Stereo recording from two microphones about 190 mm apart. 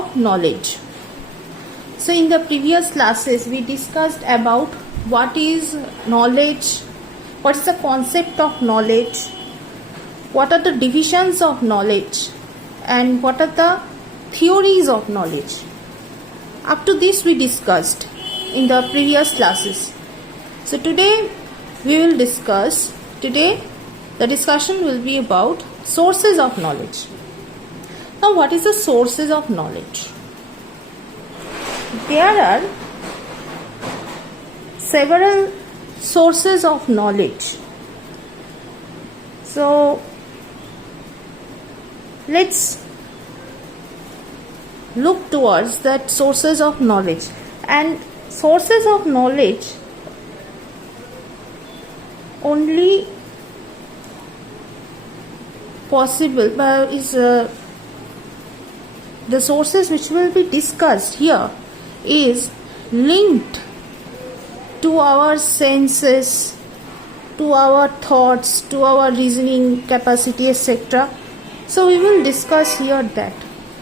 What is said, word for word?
knowledge. So in the previous classes we discussed about what is knowledge, what is the concept of knowledge, what are the divisions of knowledge, and what are the theories of knowledge. Up to this we discussed in the previous classes. So today we will discuss, today the discussion will be about sources of knowledge. Now what is the sources of knowledge? There are several sources of knowledge. So let's look towards that sources of knowledge. And sources of knowledge only possible uh, is uh, the sources which will be discussed here is linked to our senses, to our thoughts, to our reasoning capacity, et cetera. So we will discuss here that.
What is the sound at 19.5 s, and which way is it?
A woman's voice, 40° right (ahead or behind).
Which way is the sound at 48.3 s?
10° right (ahead or behind).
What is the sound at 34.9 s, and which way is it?
A woman's voice, 10° right (ahead or behind).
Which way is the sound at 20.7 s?
25° right (ahead or behind).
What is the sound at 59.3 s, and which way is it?
A woman's voice, 25° right (ahead or behind).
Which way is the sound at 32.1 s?
10° right (ahead or behind).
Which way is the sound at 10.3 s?
20° right (ahead or behind).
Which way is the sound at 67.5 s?
20° right (ahead or behind).